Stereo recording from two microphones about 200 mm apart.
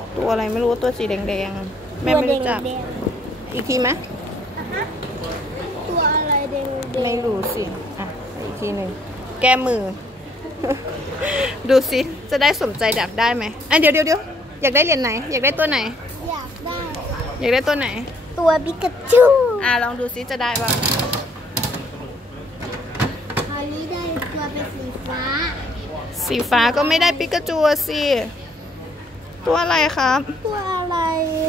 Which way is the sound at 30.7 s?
20° right (ahead or behind).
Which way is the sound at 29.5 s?
5° left (ahead or behind).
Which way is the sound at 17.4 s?
Centre (ahead or behind).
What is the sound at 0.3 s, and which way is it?
A woman's voice, centre (ahead or behind).